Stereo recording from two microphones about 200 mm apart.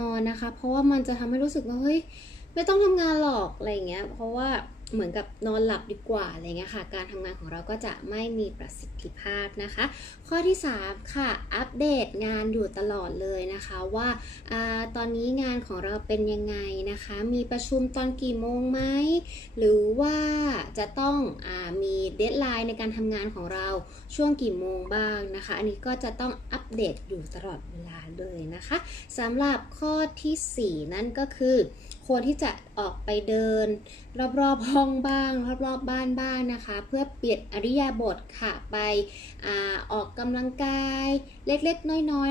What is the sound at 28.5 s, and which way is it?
Speech, 15° left (ahead or behind).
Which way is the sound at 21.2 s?
15° left (ahead or behind).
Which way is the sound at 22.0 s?
15° left (ahead or behind).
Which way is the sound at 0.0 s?
15° left (ahead or behind).